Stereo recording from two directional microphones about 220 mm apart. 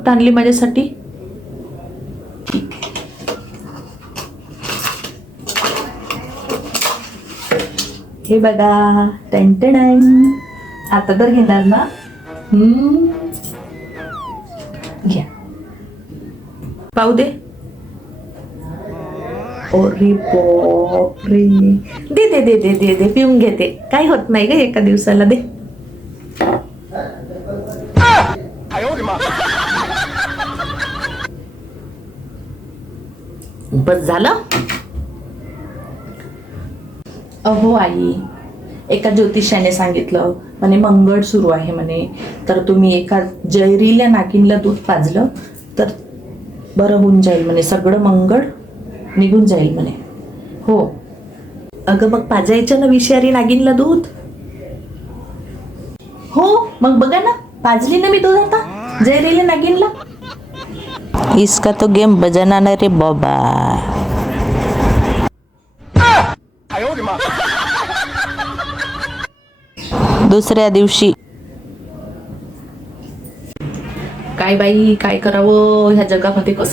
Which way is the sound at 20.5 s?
Centre (ahead or behind).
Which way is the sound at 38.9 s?
15° right (ahead or behind).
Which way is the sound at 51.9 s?
10° right (ahead or behind).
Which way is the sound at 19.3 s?
Centre (ahead or behind).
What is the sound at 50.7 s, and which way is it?
Speech, centre (ahead or behind).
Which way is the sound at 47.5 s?
20° right (ahead or behind).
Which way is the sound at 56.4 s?
15° right (ahead or behind).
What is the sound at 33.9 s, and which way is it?
A woman's voice, 5° right (ahead or behind).